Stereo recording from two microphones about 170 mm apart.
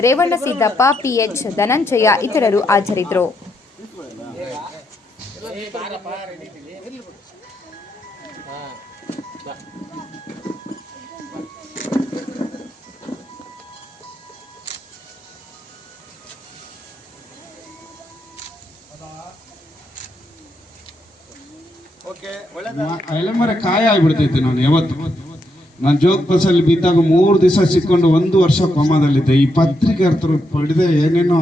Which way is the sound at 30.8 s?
5° left (ahead or behind).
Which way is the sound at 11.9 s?
25° left (ahead or behind).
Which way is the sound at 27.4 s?
5° left (ahead or behind).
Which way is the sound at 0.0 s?
15° left (ahead or behind).